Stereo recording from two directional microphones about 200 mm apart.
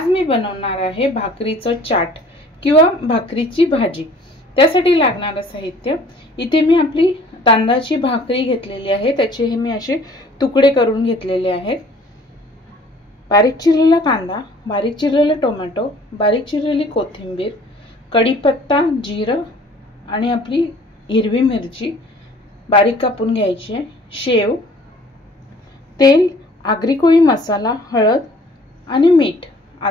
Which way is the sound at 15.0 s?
25° left (ahead or behind).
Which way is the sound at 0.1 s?
30° left (ahead or behind).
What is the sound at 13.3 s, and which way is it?
A woman's voice, 20° left (ahead or behind).